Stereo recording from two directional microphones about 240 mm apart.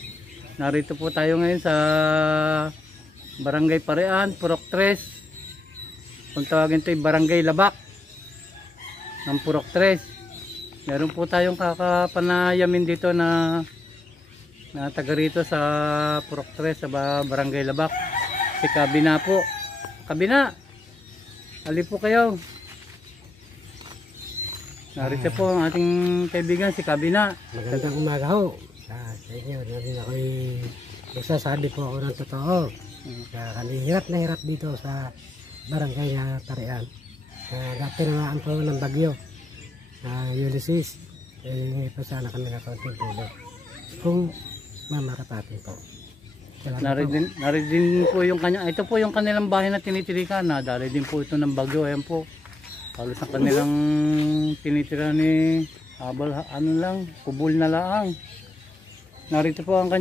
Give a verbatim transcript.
Narito po tayo ngayon sa Barangay Parean, Purok tres. Kung tawagin ito ay Barangay Labak ng Purok tres. Meron po tayong kakapanayamin dito na na taga rito sa Purok tres sa Barangay Labak. Si Kabina po. Kabina, ali po kayo. Narito po ang ating kaibigan si Kabina. Magandang umaga ho sa inyo. Narin ako'y nagsasabi po ako ng totoo. Kaya hirap na hirap dito sa Barangay Parean. Uh, dati namaan po ng bagyo. Uh, Ulysses. Eh, ngayon po sana kami nakaunting tulog. Kung mamakapati po. Narin, narin din po yung kanya. Ito po yung kanilang bahay na tinitirikan. Na dahil din po ito ng bagyo. Ayan po. Halos ang kanilang tinitira ni Abal, ano lang, kubol na laang. Narito po ang kanya.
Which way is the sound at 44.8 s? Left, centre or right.
Centre.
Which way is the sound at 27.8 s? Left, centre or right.
Centre.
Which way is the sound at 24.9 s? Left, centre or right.
Centre.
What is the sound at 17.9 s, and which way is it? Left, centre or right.
Chicken, left.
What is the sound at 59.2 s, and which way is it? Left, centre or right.
Speech, centre.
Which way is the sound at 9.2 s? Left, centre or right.
Centre.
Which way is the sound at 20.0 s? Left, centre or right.
Centre.